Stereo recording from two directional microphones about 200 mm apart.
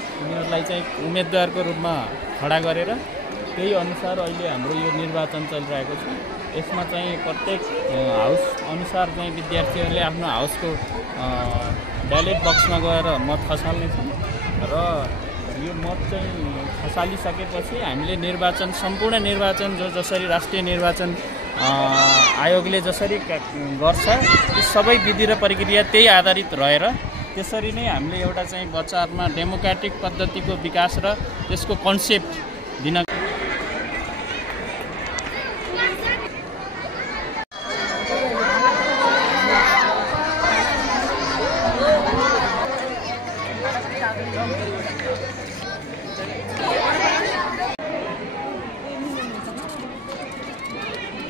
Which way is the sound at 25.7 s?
15° right (ahead or behind).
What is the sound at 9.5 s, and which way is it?
Speech, centre (ahead or behind).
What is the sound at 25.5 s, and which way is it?
Speech, 60° right (ahead or behind).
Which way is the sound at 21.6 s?
30° right (ahead or behind).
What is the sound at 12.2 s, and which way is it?
Speech, 25° right (ahead or behind).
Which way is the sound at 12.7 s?
5° right (ahead or behind).